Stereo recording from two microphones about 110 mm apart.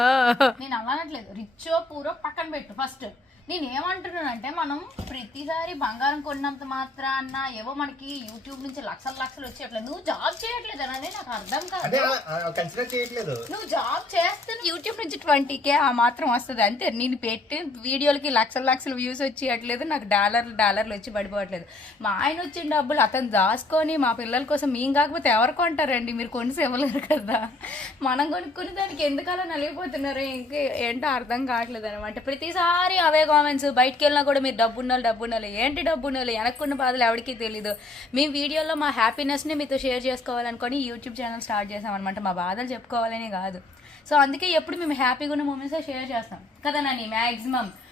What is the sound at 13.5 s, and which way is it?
A woman's voice, 15° left (ahead or behind).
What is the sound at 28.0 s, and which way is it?
A woman's voice, 5° left (ahead or behind).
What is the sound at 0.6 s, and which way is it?
A woman's voice, 10° left (ahead or behind).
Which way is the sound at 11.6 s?
35° right (ahead or behind).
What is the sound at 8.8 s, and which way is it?
A woman's voice, 10° left (ahead or behind).